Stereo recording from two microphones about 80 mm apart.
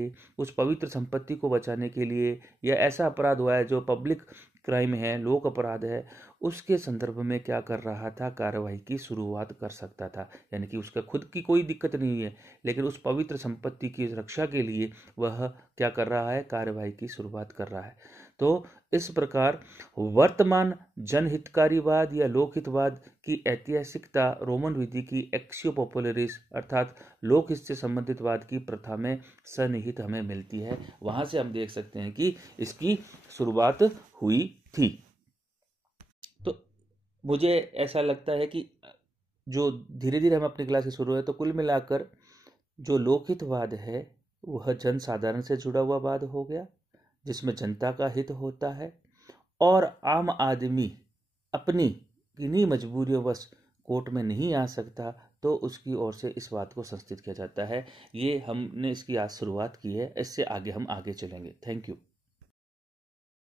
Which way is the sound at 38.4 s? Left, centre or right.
Right.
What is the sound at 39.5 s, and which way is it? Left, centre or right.
Speech, right.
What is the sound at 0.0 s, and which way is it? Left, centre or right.
Speech, right.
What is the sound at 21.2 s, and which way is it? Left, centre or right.
Speech, right.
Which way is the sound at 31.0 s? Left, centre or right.
Right.